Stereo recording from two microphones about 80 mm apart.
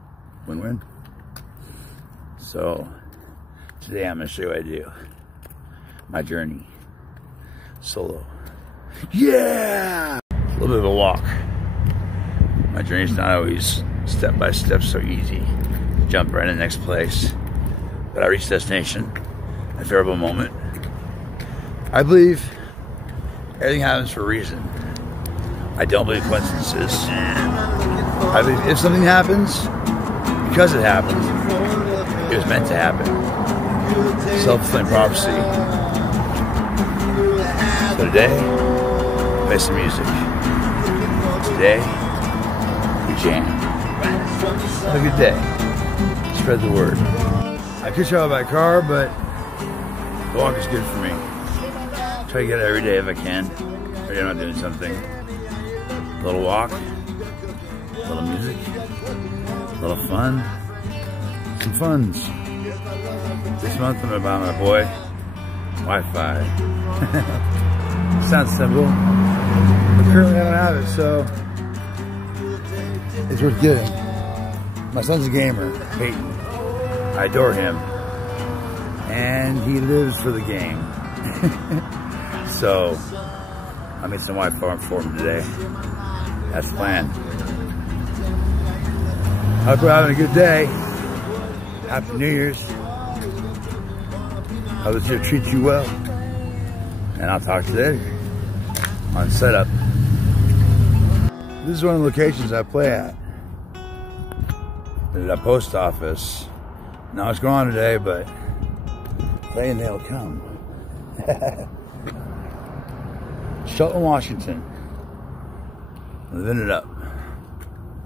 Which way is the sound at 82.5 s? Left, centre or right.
Right.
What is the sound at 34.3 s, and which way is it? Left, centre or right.
Speech, centre.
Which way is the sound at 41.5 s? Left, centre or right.
Centre.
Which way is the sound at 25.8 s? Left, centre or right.
Centre.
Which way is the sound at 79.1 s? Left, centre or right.
Right.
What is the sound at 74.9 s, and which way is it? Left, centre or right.
Speech, right.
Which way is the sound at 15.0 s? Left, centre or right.
Centre.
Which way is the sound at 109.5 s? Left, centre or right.
Right.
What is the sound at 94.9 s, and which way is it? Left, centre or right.
Speech, right.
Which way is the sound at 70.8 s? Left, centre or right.
Right.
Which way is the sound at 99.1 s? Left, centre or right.
Right.